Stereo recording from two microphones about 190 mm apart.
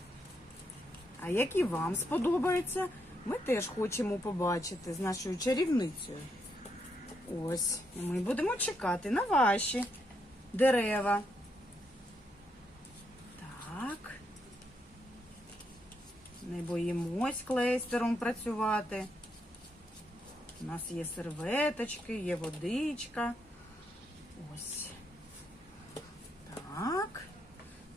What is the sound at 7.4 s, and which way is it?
A woman's voice, 15° left (ahead or behind).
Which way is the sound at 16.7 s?
5° left (ahead or behind).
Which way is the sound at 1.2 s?
10° left (ahead or behind).